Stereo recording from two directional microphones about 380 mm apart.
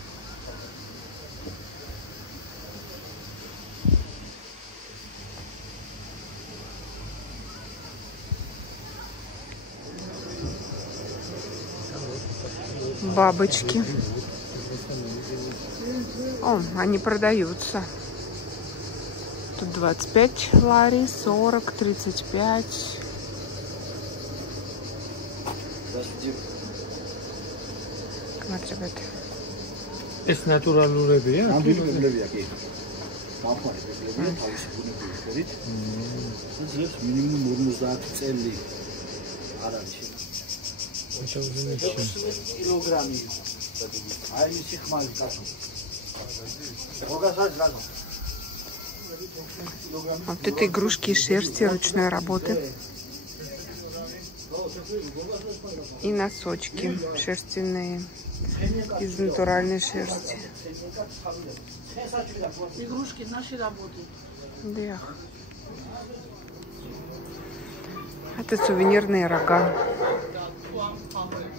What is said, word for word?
Бабочки. О, они продаются. Тут двадцать пять лари, сорок, тридцать пять. Смотри, вот. Это натуральный рыбий, а? Вот это игрушки из шерсти ручной работы. И носочки шерстяные из натуральной шерсти. Игрушки наши работают. Да. Это сувенирные рога.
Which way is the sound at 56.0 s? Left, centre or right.
Centre.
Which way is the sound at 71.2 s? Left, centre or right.
Centre.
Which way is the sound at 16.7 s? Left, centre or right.
Centre.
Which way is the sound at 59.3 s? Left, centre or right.
Centre.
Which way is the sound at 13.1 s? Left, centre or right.
Centre.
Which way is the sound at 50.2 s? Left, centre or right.
Centre.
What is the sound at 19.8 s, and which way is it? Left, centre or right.
Speech, centre.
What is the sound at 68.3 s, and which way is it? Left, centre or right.
Speech, centre.